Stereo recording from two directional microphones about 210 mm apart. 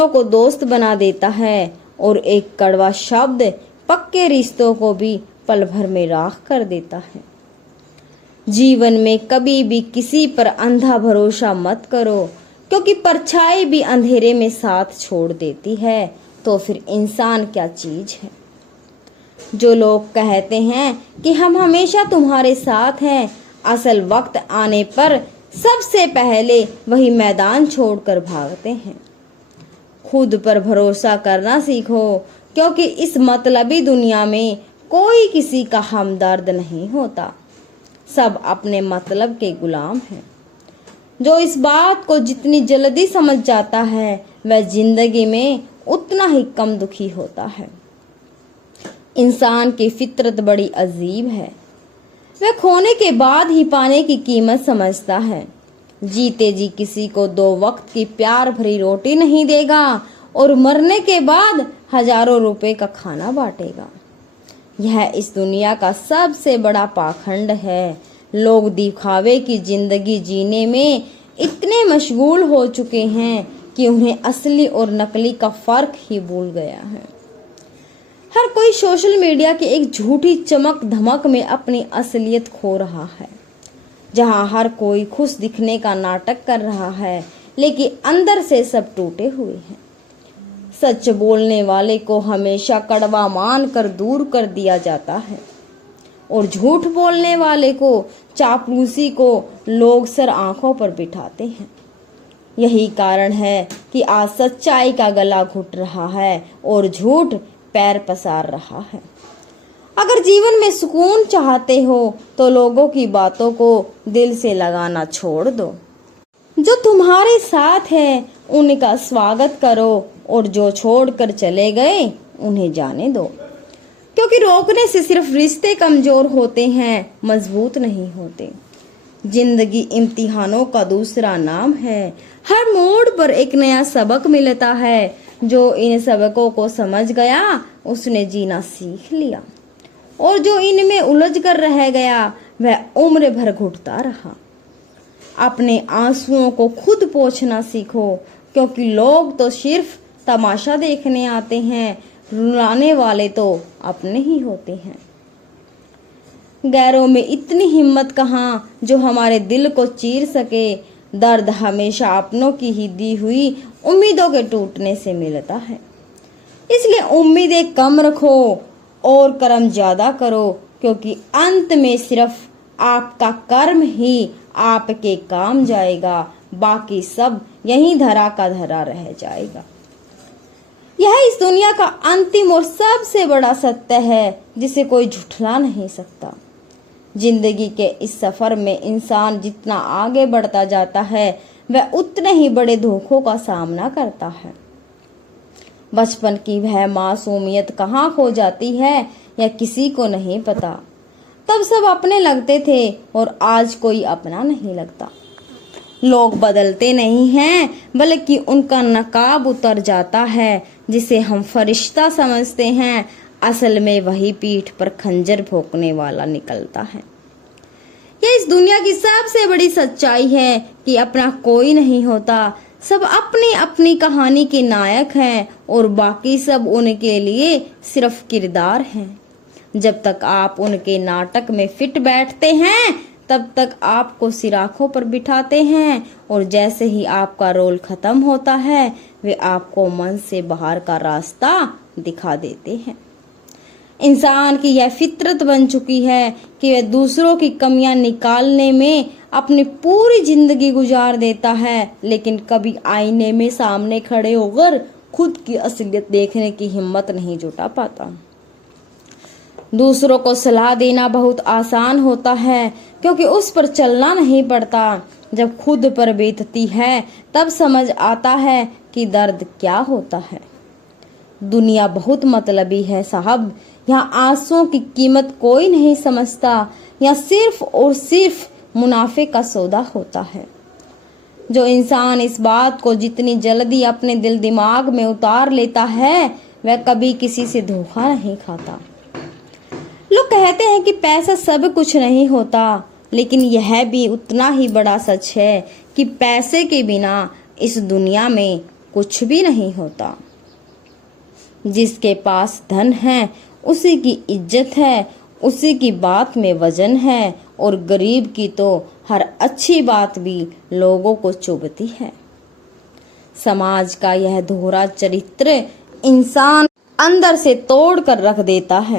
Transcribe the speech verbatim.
को दोस्त बना देता है और एक कड़वा शब्द पक्के रिश्तों को भी पल भर में राख कर देता है। जीवन में कभी भी किसी पर अंधा भरोसा मत करो, क्योंकि परछाई भी अंधेरे में साथ छोड़ देती है। तो फिर इंसान क्या चीज है। जो लोग कहते हैं कि हम हमेशा तुम्हारे साथ हैं, असल वक्त आने पर सबसे पहले वही मैदान छोड़कर भागते हैं। खुद पर भरोसा करना सीखो, क्योंकि इस मतलबी दुनिया में कोई किसी का हमदर्द नहीं होता। सब अपने मतलब के गुलाम हैं। जो इस बात को जितनी जल्दी समझ जाता है वह जिंदगी में उतना ही कम दुखी होता है। इंसान की फितरत बड़ी अजीब है। वह खोने के बाद ही पाने की कीमत समझता है। जीते जी किसी को दो वक्त की प्यार भरी रोटी नहीं देगा और मरने के बाद हजारों रुपए का खाना बांटेगा। यह इस दुनिया का सबसे बड़ा पाखंड है। लोग दिखावे की जिंदगी जीने में इतने मशगूल हो चुके हैं कि उन्हें असली और नकली का फर्क ही भूल गया है। हर कोई सोशल मीडिया की एक झूठी चमक धमक में अपनी असलियत खो रहा है। जहां हर कोई खुश दिखने का नाटक कर रहा है, लेकिन अंदर से सब टूटे हुए हैं। सच बोलने वाले को हमेशा कड़वा मान कर दूर कर दिया जाता है और झूठ बोलने वाले को, चापलूसी को लोग सर आंखों पर बिठाते हैं। यही कारण है कि आज सच्चाई का गला घुट रहा है और झूठ पैर पसार रहा है। अगर जीवन में सुकून चाहते हो तो लोगों की बातों को दिल से लगाना छोड़ दो। जो तुम्हारे साथ है उनका स्वागत करो और जो छोड़कर चले गए उन्हें जाने दो, क्योंकि रोकने से सिर्फ रिश्ते कमजोर होते हैं, मजबूत नहीं होते। जिंदगी इम्तिहानों का दूसरा नाम है। हर मोड़ पर एक नया सबक मिलता है। जो इन सबकों को समझ गया उसने जीना सीख लिया, और जो इनमें उलझ कर रह गया वह उम्र भर घुटता रहा। अपने आंसुओं को खुद पोंछना सीखो, क्योंकि लोग तो सिर्फ तमाशा देखने आते हैं, रुलाने वाले तो अपने ही होते हैं। गैरों में इतनी हिम्मत कहाँ जो हमारे दिल को चीर सके। दर्द हमेशा अपनों की ही दी हुई उम्मीदों के टूटने से मिलता है। इसलिए उम्मीदें कम रखो और कर्म ज्यादा करो, क्योंकि अंत में सिर्फ आपका कर्म ही आपके काम जाएगा, बाकी सब यहीं धरा का धरा रह जाएगा। यह इस दुनिया का अंतिम और सबसे बड़ा सत्य है जिसे कोई झुठला नहीं सकता। जिंदगी के इस सफर में इंसान जितना आगे बढ़ता जाता है वह उतने ही बड़े धोखों का सामना करता है। बचपन की वह मासूमियत कहाँ खो जाती है यह किसी को नहीं पता। तब सब अपने लगते थे और आज कोई अपना नहीं लगता। लोग बदलते नहीं हैं बल्कि उनका नकाब उतर जाता है। जिसे हम फरिश्ता समझते हैं असल में वही पीठ पर खंजर भोंकने वाला निकलता है। यह इस दुनिया की सबसे बड़ी सच्चाई है कि अपना कोई नहीं होता। सब अपनी अपनी कहानी के नायक हैं और बाकी सब उनके लिए सिर्फ किरदार हैं। जब तक आप उनके नाटक में फिट बैठते हैं तब तक आपको सिराखों पर बिठाते हैं और जैसे ही आपका रोल खत्म होता है वे आपको मन से बाहर का रास्ता दिखा देते हैं। इंसान की यह फितरत बन चुकी है कि वह दूसरों की कमियां निकालने में अपनी पूरी जिंदगी गुजार देता है, लेकिन कभी आईने में सामने खड़े होकर खुद की असलियत देखने की हिम्मत नहीं जुटा पाता। दूसरों को सलाह देना बहुत आसान होता है क्योंकि उस पर चलना नहीं पड़ता। जब खुद पर बीतती है तब समझ आता है कि दर्द क्या होता है। दुनिया बहुत मतलबी है साहब, यहाँ आंसुओं की कीमत कोई नहीं समझता। यहाँ सिर्फ और सिर्फ मुनाफे का सौदा होता है। जो इंसान इस बात को जितनी जल्दी अपने दिल दिमाग में उतार लेता है वह कभी किसी से धोखा नहीं खाता। लोग कहते हैं कि पैसा सब कुछ नहीं होता, लेकिन यह भी उतना ही बड़ा सच है कि पैसे के बिना इस दुनिया में कुछ भी नहीं होता। जिसके पास धन है उसी की इज्जत है, उसी की बात में वजन है, और गरीब की तो हर अच्छी बात भी लोगों को चुभती है। समाज का यह दोहरा चरित्र इंसान अंदर से तोड़ कर रख देता है।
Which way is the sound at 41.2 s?
30° left (ahead or behind).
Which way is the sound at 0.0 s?
30° left (ahead or behind).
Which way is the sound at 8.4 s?
30° left (ahead or behind).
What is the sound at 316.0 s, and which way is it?
A woman's voice, 15° left (ahead or behind).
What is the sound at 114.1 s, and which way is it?
Speech, 15° left (ahead or behind).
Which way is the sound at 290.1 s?
30° left (ahead or behind).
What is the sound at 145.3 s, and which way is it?
A man's voice, 40° left (ahead or behind).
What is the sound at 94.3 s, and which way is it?
A woman's voice, 30° left (ahead or behind).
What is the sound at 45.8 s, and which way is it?
Speech, 25° left (ahead or behind).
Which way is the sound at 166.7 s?
35° left (ahead or behind).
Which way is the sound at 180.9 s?
25° left (ahead or behind).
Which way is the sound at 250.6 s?
30° left (ahead or behind).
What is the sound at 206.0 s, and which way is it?
Speech, 25° left (ahead or behind).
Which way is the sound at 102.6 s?
25° left (ahead or behind).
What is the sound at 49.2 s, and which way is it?
Speech, 25° left (ahead or behind).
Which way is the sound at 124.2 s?
35° left (ahead or behind).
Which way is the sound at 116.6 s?
15° left (ahead or behind).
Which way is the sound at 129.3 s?
40° left (ahead or behind).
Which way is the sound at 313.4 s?
25° left (ahead or behind).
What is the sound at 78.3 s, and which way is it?
Speech, 30° left (ahead or behind).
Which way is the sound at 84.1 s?
25° left (ahead or behind).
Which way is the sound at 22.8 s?
25° left (ahead or behind).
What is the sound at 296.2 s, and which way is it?
A woman's voice, 35° left (ahead or behind).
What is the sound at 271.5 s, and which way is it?
Speech, 25° left (ahead or behind).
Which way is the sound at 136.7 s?
35° left (ahead or behind).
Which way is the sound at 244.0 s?
30° left (ahead or behind).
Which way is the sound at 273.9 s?
20° left (ahead or behind).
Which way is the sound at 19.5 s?
30° left (ahead or behind).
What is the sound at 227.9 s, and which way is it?
A woman's voice, 35° left (ahead or behind).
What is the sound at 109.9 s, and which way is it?
Speech, 20° left (ahead or behind).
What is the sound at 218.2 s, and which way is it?
Speech, 40° left (ahead or behind).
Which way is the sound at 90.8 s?
30° left (ahead or behind).